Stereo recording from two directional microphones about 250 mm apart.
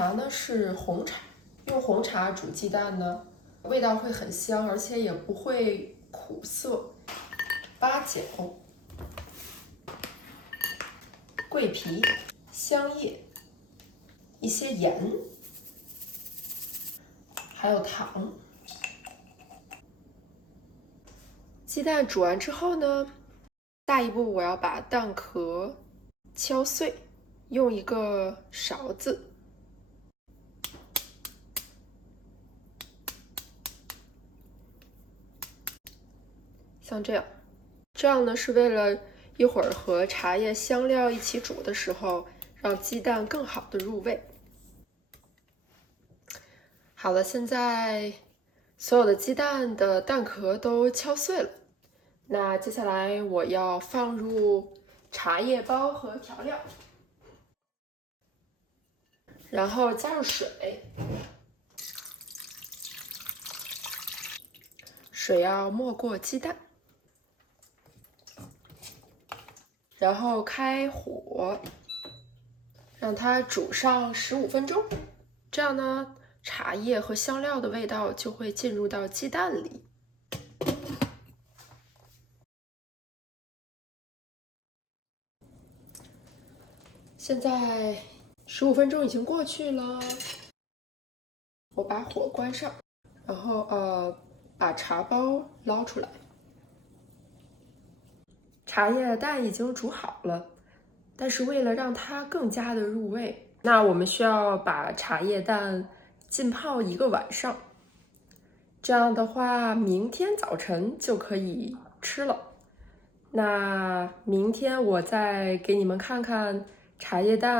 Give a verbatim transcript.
茶呢是红茶，用红茶煮鸡蛋呢，味道会很香，而且也不会苦涩。八角、桂皮、香叶、一些盐，还有糖。鸡蛋煮完之后呢，下一步我要把蛋壳敲碎，用一个勺子。像这样，这样呢是为了一会儿和茶叶、香料一起煮的时候，让鸡蛋更好的入味。好了，现在所有的鸡蛋的蛋壳都敲碎了，那接下来我要放入茶叶包和调料，然后加入水，水要没过鸡蛋。然后开火，让它煮上十五分钟，这样呢，茶叶和香料的味道就会进入到鸡蛋里。现在十五分钟已经过去了，我把火关上，然后呃，把茶包捞出来。茶叶蛋已经煮好了，但是为了让它更加的入味，那我们需要把茶叶蛋浸泡一个晚上。这样的话，明天早晨就可以吃了。那明天我再给你们看看茶叶蛋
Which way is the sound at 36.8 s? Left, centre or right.
Centre.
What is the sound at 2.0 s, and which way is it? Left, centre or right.
A woman's voice, centre.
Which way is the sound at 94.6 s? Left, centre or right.
Centre.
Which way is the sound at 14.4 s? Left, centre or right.
Left.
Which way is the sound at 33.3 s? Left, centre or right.
Centre.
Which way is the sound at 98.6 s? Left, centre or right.
Centre.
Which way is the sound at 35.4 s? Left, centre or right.
Centre.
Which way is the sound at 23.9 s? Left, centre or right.
Centre.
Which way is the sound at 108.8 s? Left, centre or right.
Centre.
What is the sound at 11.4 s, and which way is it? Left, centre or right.
Dishes, centre.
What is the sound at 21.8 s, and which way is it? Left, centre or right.
Speech, centre.